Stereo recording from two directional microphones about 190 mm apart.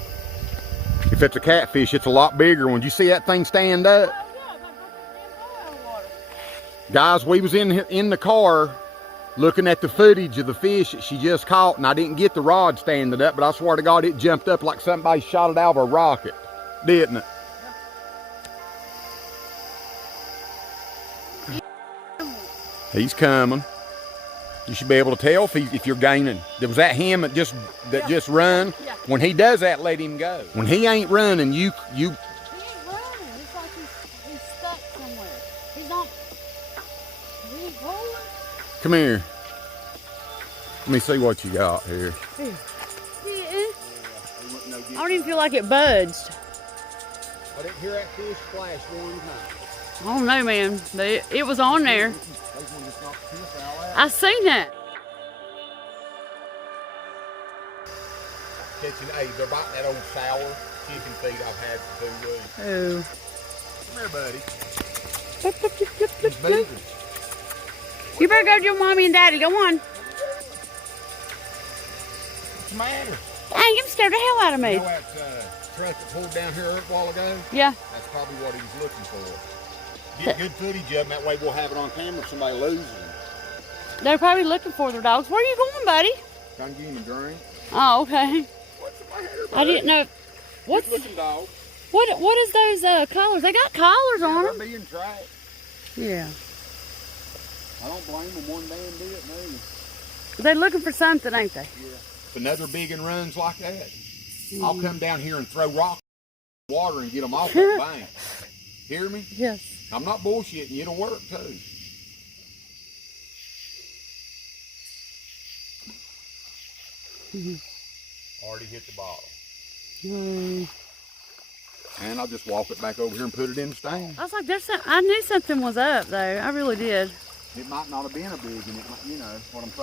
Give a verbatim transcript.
If it's a catfish, it's a lot bigger. When you see that thing stand up, guys, we was in in the car looking at the footage of the fish that she just caught, and I didn't get the rod standing up, but I swear to God, it jumped up like somebody shot it out of a rocket, didn't it? He's coming. You should be able to tell if, he, if you're gaining. Was that him that just that yeah. just run? Yeah. When he does that, let him go. When he ain't running, you you. He ain't running. It's like he's, he's stuck somewhere. He's not. Is he pulling? Come here. Let me see what you got here. Yeah. I don't even feel like it budged. I didn't hear that fish splash one time. I don't know, man, but it, it was on there. I seen that. Catching, hey, they're biting that old sour chicken feed I've had for two weeks. Oh. Come here, buddy. He's bigger. You better go to your mommy and daddy. Go on. What's the matter? Dang, you scared the hell out of me. You know that uh, truck that pulled down here a while ago? Yeah. That's probably what he was looking for. Get good footage of them, that way we'll have it on camera if somebody loses them. They're probably looking for their dogs. Where are you going, buddy? Trying to get him a drink. Oh, okay. What's the matter, buddy? I didn't know. What's good looking dog. What what is those uh, collars? They got collars yeah, on them. They're being tracked. Yeah. I don't blame them one damn bit, no. They're looking for something, ain't they? Yeah. If another big one runs like that, mm. I'll come down here and throw rocks in the water and get them off the bank. Hear me? Yes. I'm not bullshitting you. It'll work too. Mm-hmm. Already hit the bottom. Mm. And I'll just walk it back over here and put it in the stand. I was like, there's some, I knew something was up though. I really did. It might not have been a big one. It might, you know what I'm saying.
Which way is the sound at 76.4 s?
55° left (ahead or behind).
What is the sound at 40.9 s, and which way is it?
Speech, 15° left (ahead or behind).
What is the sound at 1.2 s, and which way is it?
Speech, 5° left (ahead or behind).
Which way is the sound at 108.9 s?
40° left (ahead or behind).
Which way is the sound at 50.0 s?
Centre (ahead or behind).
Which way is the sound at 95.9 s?
15° right (ahead or behind).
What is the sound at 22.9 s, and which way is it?
Speech, centre (ahead or behind).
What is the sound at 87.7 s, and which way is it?
Speech, 5° left (ahead or behind).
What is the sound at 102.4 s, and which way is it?
Speech, 40° left (ahead or behind).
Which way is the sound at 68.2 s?
10° left (ahead or behind).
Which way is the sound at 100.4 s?
15° right (ahead or behind).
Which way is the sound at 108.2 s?
20° right (ahead or behind).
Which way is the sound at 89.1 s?
40° right (ahead or behind).